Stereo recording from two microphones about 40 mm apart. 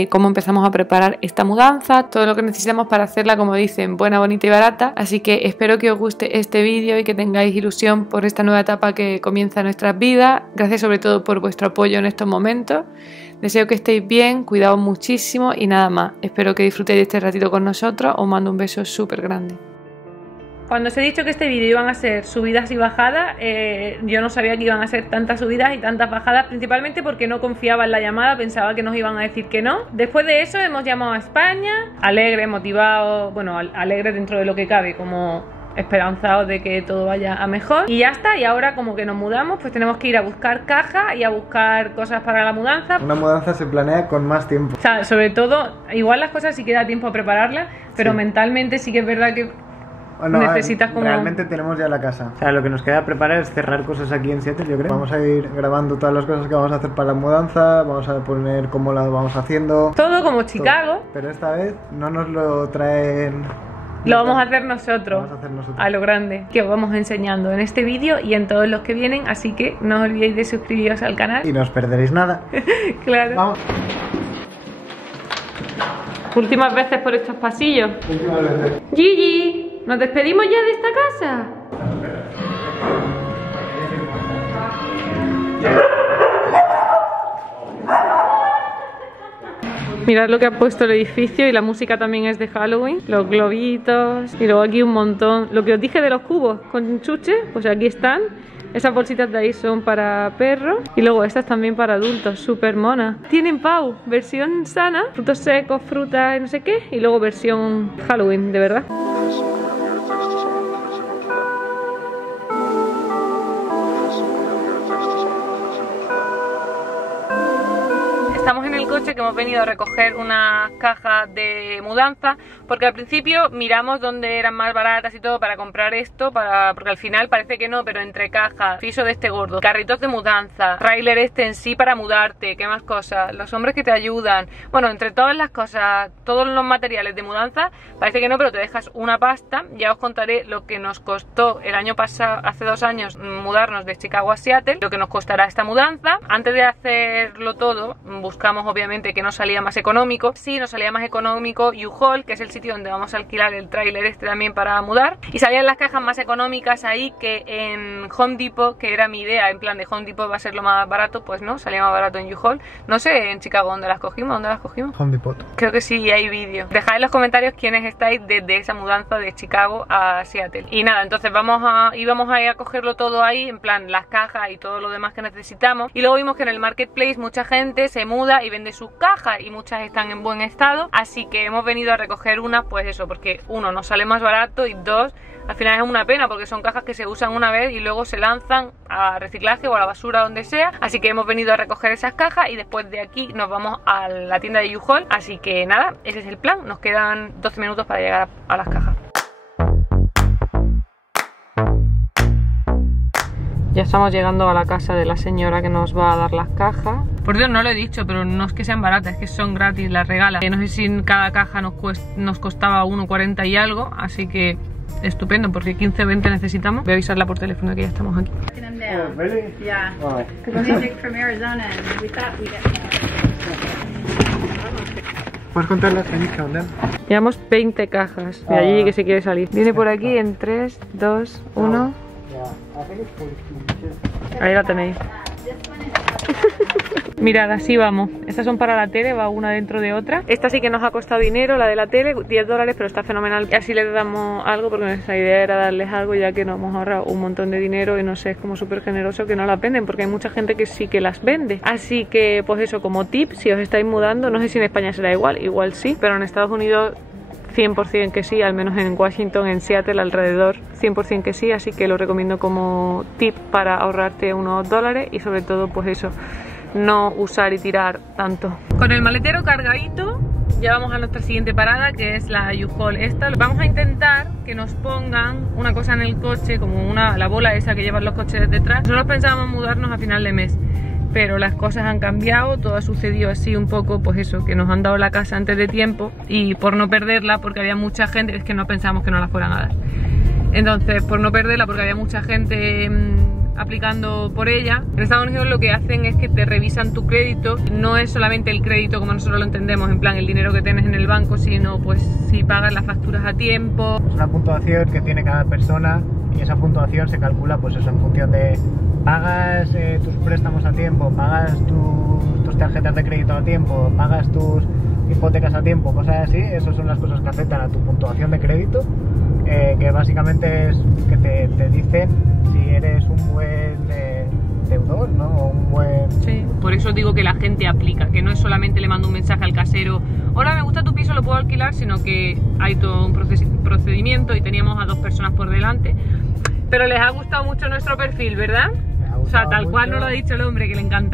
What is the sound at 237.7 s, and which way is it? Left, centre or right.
Speech, centre.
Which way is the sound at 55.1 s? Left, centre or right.
Left.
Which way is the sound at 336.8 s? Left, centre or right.
Left.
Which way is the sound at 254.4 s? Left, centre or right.
Left.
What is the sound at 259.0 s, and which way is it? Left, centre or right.
Speech, left.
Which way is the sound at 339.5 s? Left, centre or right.
Centre.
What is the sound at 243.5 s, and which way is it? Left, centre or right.
Speech, centre.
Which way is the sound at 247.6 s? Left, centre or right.
Left.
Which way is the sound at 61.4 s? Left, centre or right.
Left.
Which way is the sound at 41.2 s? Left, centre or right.
Centre.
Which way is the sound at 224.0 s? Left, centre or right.
Left.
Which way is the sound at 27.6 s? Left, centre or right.
Left.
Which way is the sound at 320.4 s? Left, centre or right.
Left.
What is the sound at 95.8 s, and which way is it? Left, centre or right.
A woman's voice, centre.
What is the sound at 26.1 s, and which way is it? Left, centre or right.
A woman's voice, centre.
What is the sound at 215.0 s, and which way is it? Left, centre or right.
Speech, right.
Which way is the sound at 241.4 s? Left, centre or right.
Left.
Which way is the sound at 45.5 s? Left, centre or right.
Centre.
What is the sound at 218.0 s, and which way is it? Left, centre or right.
Speech, centre.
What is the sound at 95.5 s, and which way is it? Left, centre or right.
A woman's voice, right.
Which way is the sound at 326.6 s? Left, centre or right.
Centre.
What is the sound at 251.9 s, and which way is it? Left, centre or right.
Speech, left.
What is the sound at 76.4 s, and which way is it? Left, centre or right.
A woman's voice, centre.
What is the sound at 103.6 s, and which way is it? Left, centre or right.
A woman's voice, centre.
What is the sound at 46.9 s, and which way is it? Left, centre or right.
A woman's voice, centre.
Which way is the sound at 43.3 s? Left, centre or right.
Left.